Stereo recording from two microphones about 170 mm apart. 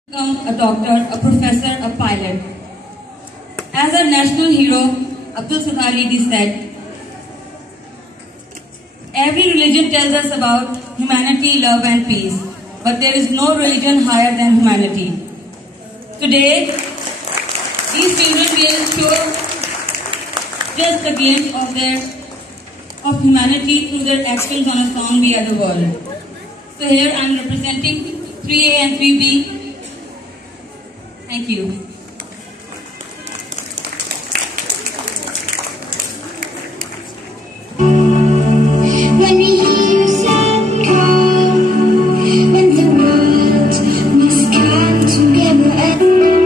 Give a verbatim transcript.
become a doctor, a professor, a pilot. As our national hero, Abdul Sattar Lidi said, every religion tells us about humanity, love and peace, but there is no religion higher than humanity. Today, these children will show just the glimpse of their of humanity through their actions on a song We Are the World. So here I am representing three A and three B. Thank you. When we hear sad call, when the world must come together.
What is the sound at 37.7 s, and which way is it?
Music, 45° right (ahead or behind).